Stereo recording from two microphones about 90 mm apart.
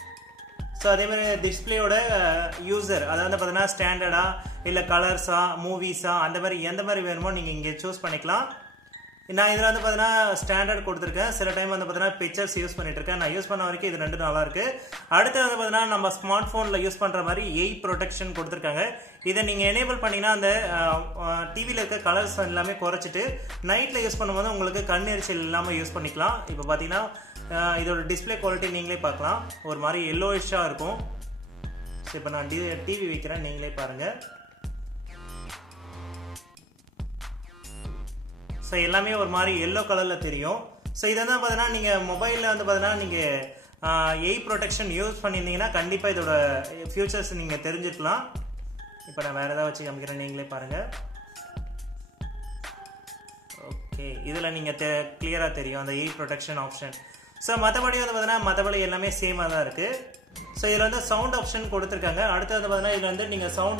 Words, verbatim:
So அதேமாதிரி டிஸ்பிளேயோட user, அதாவது பார்த்தீங்கன்னா ஸ்டாண்டர்டா இல்லை கலர்ஸா மூவிஸா அந்த மாதிரி எந்த மாதிரி வேணுமோ நீங்கள் இங்கே சூஸ் பண்ணிக்கலாம். நான் இதில் வந்து பார்த்தீங்கன்னா ஸ்டாண்டர்ட் கொடுத்துருக்கேன். சில டைம் வந்து பார்த்தீங்கன்னா பிக்சர்ஸ் யூஸ் பண்ணிட்டு இருக்கேன். நான் யூஸ் பண்ண வரைக்கும் இது ரெண்டு நல்லா இருக்கு. அடுத்து வந்து பார்த்தீங்கன்னா நம்ம ஸ்மார்ட் ஃபோனில் யூஸ் பண்ணுற மாதிரி ஏஐ ப்ரொடெக்ஷன் கொடுத்துருக்காங்க. இதை நீங்கள் எனேபிள் பண்ணிங்கன்னா அந்த டிவியில் இருக்க கலர்ஸ் எல்லாமே குறைச்சிட்டு நைட்டில் யூஸ் பண்ணும்போது உங்களுக்கு கண் எரிச்சல் இல்லாமல் யூஸ் பண்ணிக்கலாம். இப்போ பார்த்தீங்கன்னா இதோட டிஸ்பிளே குவாலிட்டி நீங்களே பார்க்கலாம், ஒரு மாதிரி எல்லோயிஷாக இருக்கும். ஸோ இப்போ நான் டிவி வைக்கிறேன், நீங்களே பாருங்கள். ஸோ எல்லாமே ஒரு மாதிரி எல்லோ கலரில் தெரியும். ஸோ இதை தான் பார்த்தீங்கன்னா நீங்கள் மொபைலில் வந்து பார்த்தீங்கன்னா நீங்கள் ஏஐ ப்ரொடெக்ஷன் யூஸ் பண்ணியிருந்தீங்கன்னா கண்டிப்பாக இதோட ஃபியூச்சர்ஸ் நீங்கள் தெரிஞ்சுக்கலாம். இப்போ நான் வேறு ஏதாவது வச்சு காமிக்கிறேன், நீங்களே பாருங்கள். ஓகே, இதில் நீங்கள் தெ கிளியராக தெரியும் அந்த ஏஐ ப்ரொடெக்ஷன் ஆப்ஷன். ஸோ மற்றபடி வந்து பார்த்தீங்கன்னா மற்றபடி எல்லாமே சேமாக தான் இருக்குது. ஸோ இதில் வந்து சவுண்ட் ஆப்ஷன் கொடுத்துருக்காங்க. அடுத்து வந்து பார்த்தீங்கன்னா இதில் வந்து நீங்கள் சவுண்ட்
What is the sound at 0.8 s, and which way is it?
A man's voice, 50° right (ahead or behind).